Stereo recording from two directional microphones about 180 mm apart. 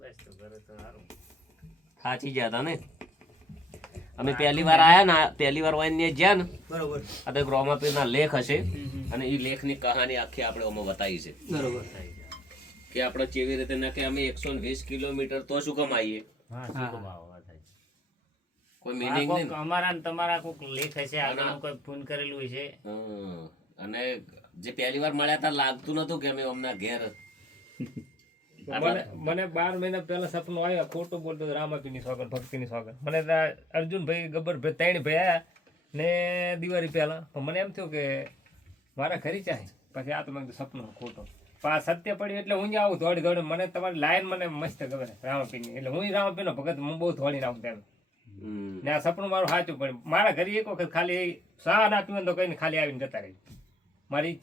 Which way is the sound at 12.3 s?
65° left (ahead or behind).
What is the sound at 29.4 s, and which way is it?
Speech, 55° right (ahead or behind).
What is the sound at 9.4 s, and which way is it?
Speech, 65° left (ahead or behind).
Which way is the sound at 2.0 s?
15° left (ahead or behind).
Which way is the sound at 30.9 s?
25° right (ahead or behind).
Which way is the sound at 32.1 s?
15° left (ahead or behind).